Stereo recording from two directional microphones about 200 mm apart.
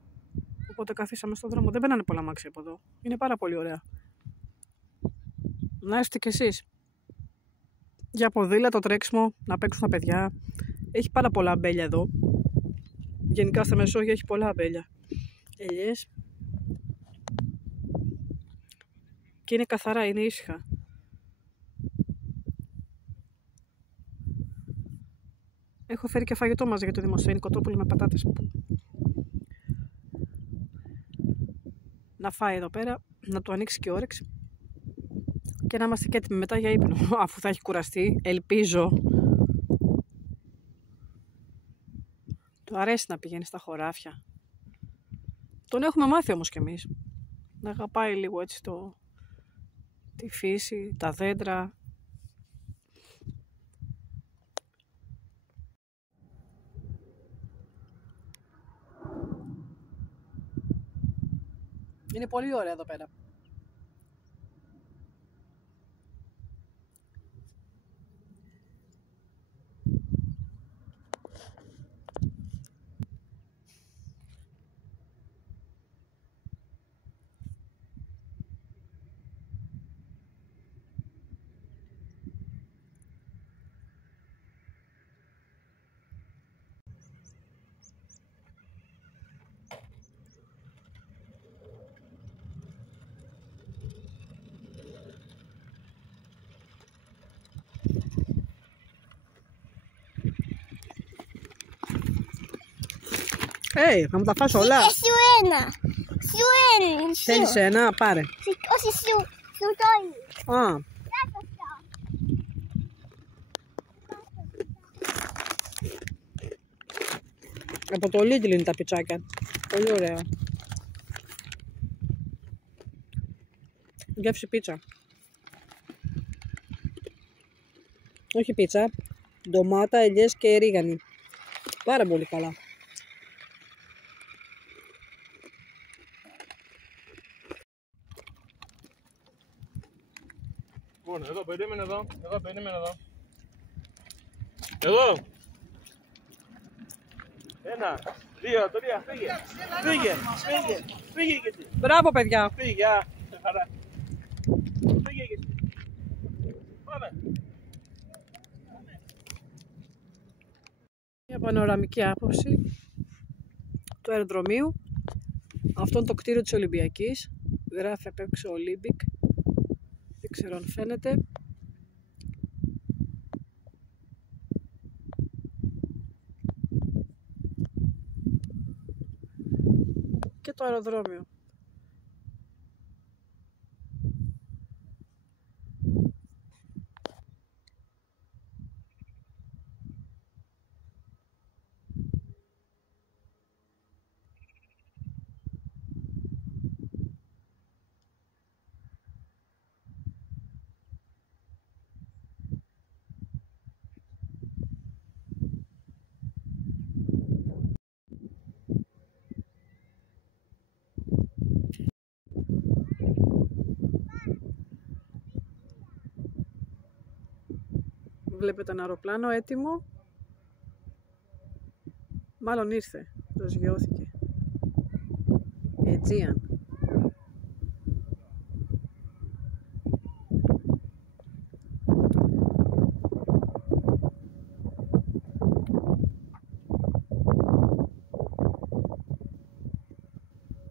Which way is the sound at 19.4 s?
Centre (ahead or behind).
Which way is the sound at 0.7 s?
10° right (ahead or behind).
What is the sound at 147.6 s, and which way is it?
Speech, 10° right (ahead or behind).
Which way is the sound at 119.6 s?
10° left (ahead or behind).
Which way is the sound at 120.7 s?
10° left (ahead or behind).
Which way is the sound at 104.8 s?
25° left (ahead or behind).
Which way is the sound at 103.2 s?
5° left (ahead or behind).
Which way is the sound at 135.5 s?
55° right (ahead or behind).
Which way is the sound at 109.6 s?
5° left (ahead or behind).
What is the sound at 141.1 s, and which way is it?
Speech, 25° right (ahead or behind).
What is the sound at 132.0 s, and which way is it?
Speech, 50° right (ahead or behind).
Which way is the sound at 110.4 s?
5° left (ahead or behind).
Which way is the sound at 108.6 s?
30° left (ahead or behind).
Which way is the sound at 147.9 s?
5° left (ahead or behind).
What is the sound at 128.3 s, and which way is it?
Speech, 5° left (ahead or behind).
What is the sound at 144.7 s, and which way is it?
Speech, 35° right (ahead or behind).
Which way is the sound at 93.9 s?
25° left (ahead or behind).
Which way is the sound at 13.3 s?
5° left (ahead or behind).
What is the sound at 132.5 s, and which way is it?
Vehicle, 55° right (ahead or behind).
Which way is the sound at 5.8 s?
15° left (ahead or behind).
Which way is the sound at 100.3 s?
5° left (ahead or behind).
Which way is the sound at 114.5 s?
10° left (ahead or behind).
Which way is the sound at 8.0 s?
15° left (ahead or behind).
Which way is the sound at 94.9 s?
5° left (ahead or behind).